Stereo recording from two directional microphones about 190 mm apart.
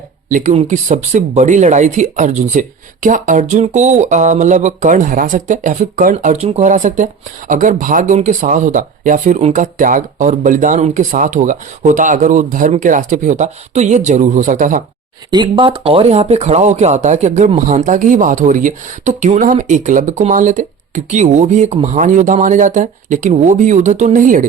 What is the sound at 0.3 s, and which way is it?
Speech, 45° right (ahead or behind).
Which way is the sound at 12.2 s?
40° right (ahead or behind).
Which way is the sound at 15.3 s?
25° right (ahead or behind).